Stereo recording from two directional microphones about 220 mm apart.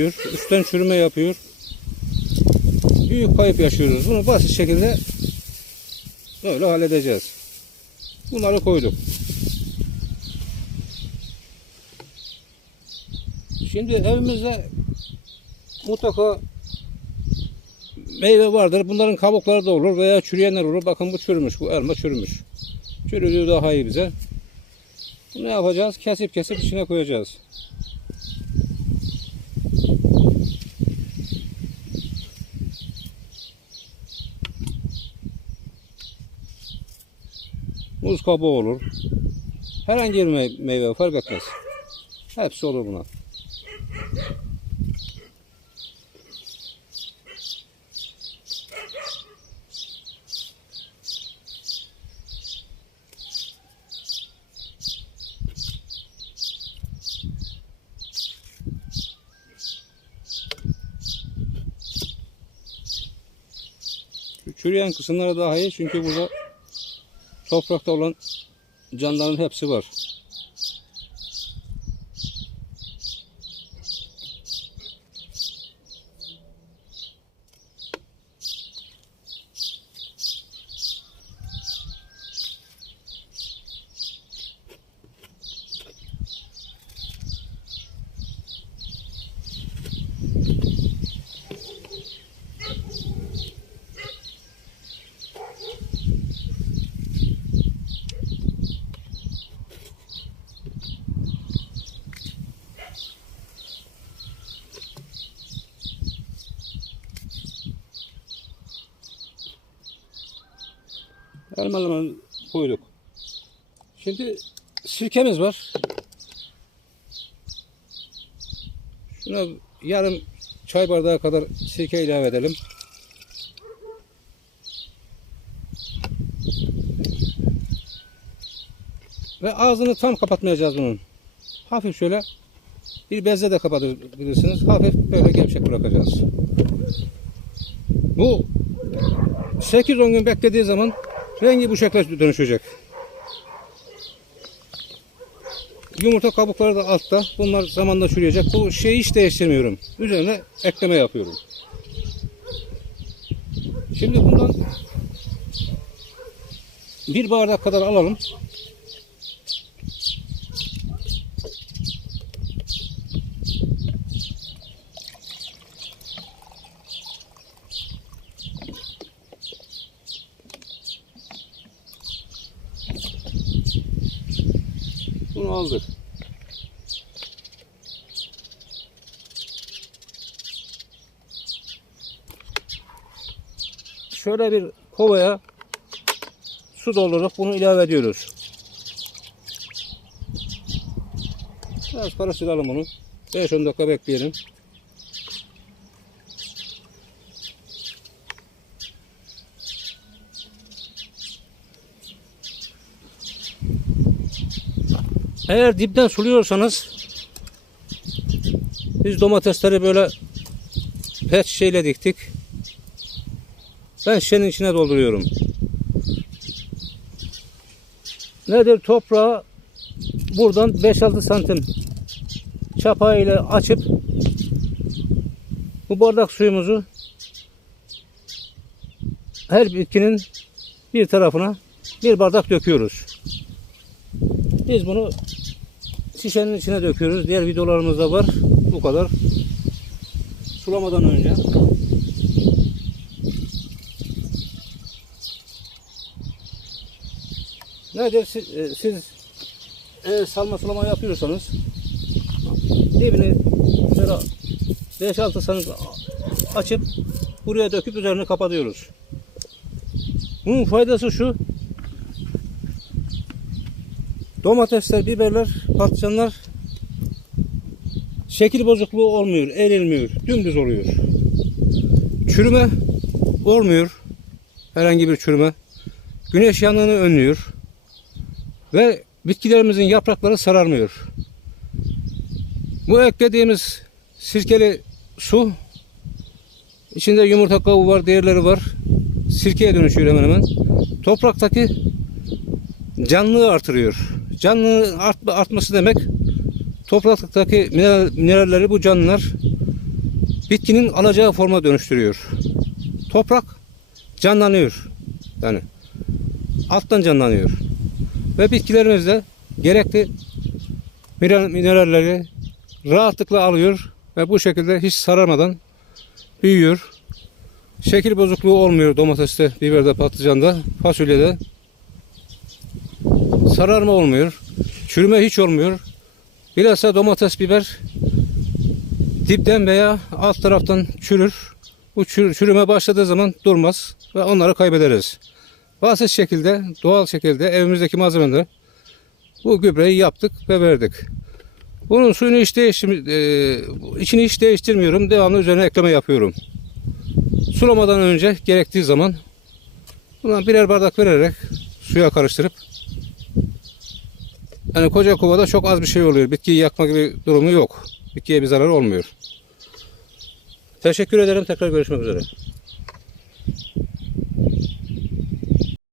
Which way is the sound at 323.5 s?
45° left (ahead or behind).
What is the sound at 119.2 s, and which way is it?
Speech, 35° left (ahead or behind).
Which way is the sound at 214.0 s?
5° left (ahead or behind).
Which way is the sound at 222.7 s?
10° left (ahead or behind).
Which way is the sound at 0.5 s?
35° left (ahead or behind).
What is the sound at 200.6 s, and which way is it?
Bird, 10° right (ahead or behind).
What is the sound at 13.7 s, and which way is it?
Speech, 25° left (ahead or behind).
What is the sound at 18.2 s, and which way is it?
Speech, 35° left (ahead or behind).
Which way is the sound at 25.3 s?
25° left (ahead or behind).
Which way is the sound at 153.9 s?
30° left (ahead or behind).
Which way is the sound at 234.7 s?
25° left (ahead or behind).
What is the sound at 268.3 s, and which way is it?
Speech, 30° left (ahead or behind).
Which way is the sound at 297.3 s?
45° left (ahead or behind).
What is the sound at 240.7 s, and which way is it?
Speech, 5° right (ahead or behind).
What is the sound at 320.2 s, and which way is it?
Speech, 45° left (ahead or behind).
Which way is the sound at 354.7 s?
45° left (ahead or behind).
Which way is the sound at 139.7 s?
35° left (ahead or behind).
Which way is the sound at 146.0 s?
35° left (ahead or behind).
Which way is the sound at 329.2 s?
50° left (ahead or behind).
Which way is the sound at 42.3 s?
25° left (ahead or behind).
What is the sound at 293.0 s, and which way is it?
Speech, 45° left (ahead or behind).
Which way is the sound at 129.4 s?
30° left (ahead or behind).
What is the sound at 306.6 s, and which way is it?
Speech, 50° left (ahead or behind).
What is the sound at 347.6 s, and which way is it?
Speech, 45° left (ahead or behind).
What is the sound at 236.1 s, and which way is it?
Speech, 15° left (ahead or behind).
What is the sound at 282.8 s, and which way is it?
Speech, 50° left (ahead or behind).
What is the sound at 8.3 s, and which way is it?
Speech, 30° left (ahead or behind).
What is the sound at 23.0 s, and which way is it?
Speech, 30° left (ahead or behind).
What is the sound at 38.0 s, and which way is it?
Speech, 25° left (ahead or behind).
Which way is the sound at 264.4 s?
15° left (ahead or behind).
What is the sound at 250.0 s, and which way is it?
Speech, 15° left (ahead or behind).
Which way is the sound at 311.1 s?
45° left (ahead or behind).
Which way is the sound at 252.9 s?
10° left (ahead or behind).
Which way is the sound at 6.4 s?
35° left (ahead or behind).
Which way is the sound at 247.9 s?
5° left (ahead or behind).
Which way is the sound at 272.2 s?
45° left (ahead or behind).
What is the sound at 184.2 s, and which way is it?
Speech, 10° left (ahead or behind).